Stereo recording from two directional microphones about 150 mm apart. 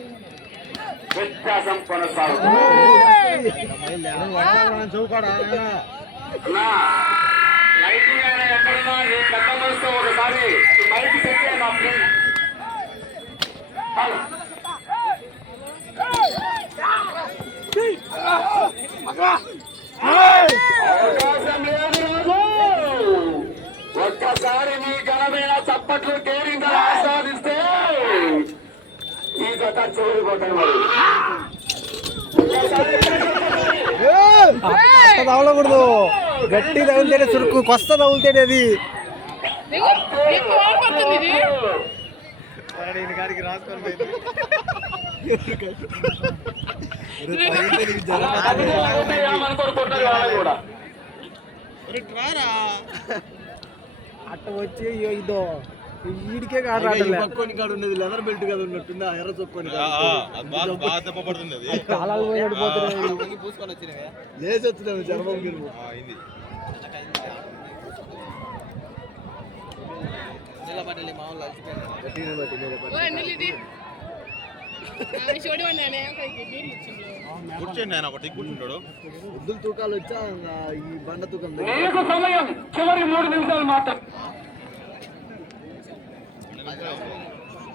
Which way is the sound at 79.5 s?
80° right.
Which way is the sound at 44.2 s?
30° right (ahead or behind).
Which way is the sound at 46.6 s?
50° right (ahead or behind).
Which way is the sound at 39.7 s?
75° right (ahead or behind).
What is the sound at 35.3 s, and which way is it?
Speech, 25° right (ahead or behind).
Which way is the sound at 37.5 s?
30° right (ahead or behind).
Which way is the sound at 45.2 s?
50° right (ahead or behind).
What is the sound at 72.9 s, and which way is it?
Speech, 75° right (ahead or behind).